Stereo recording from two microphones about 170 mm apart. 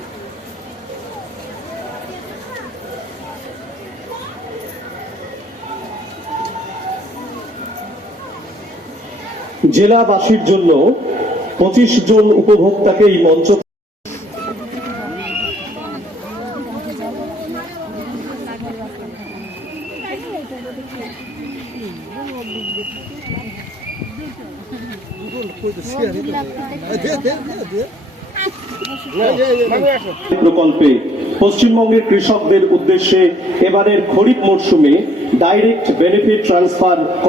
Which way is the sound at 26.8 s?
75° right (ahead or behind).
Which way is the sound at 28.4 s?
45° right (ahead or behind).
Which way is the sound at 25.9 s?
55° right (ahead or behind).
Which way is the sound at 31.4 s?
40° right (ahead or behind).